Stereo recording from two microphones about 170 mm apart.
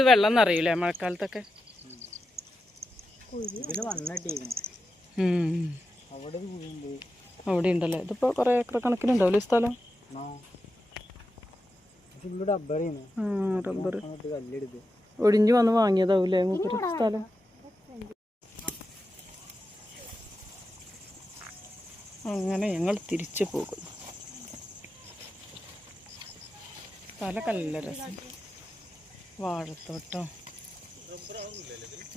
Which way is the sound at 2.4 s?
70° right (ahead or behind).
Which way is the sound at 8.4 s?
10° right (ahead or behind).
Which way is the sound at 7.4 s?
5° right (ahead or behind).